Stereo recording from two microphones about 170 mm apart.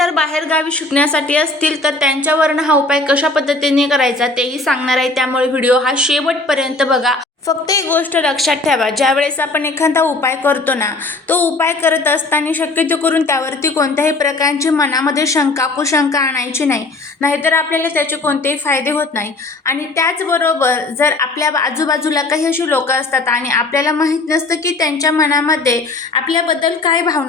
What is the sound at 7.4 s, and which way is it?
Speech, 20° left (ahead or behind).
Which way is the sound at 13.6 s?
15° left (ahead or behind).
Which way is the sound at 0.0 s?
5° left (ahead or behind).